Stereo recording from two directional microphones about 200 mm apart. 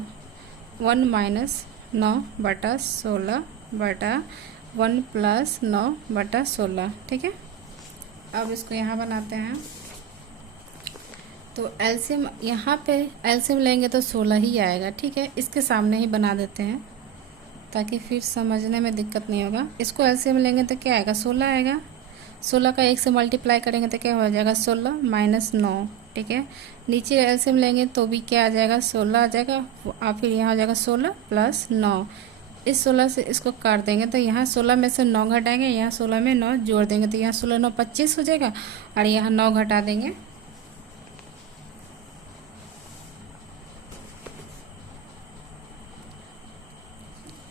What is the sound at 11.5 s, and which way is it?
A woman's voice, 55° right (ahead or behind).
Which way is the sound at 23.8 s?
60° right (ahead or behind).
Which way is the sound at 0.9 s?
60° right (ahead or behind).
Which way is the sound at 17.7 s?
55° right (ahead or behind).